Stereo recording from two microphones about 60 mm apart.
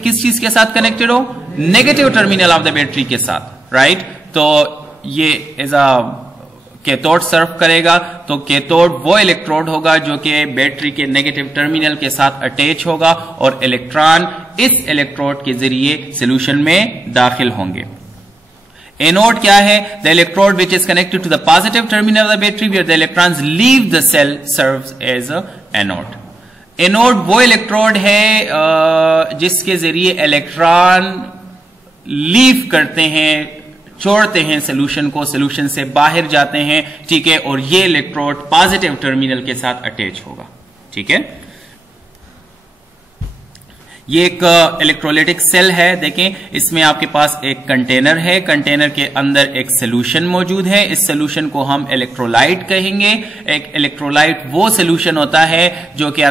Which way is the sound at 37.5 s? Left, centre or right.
Centre.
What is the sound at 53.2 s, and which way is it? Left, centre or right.
A man's voice, centre.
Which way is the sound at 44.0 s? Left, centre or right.
Centre.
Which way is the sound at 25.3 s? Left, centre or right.
Centre.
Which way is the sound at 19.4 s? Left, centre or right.
Centre.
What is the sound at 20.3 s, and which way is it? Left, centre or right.
A man's voice, centre.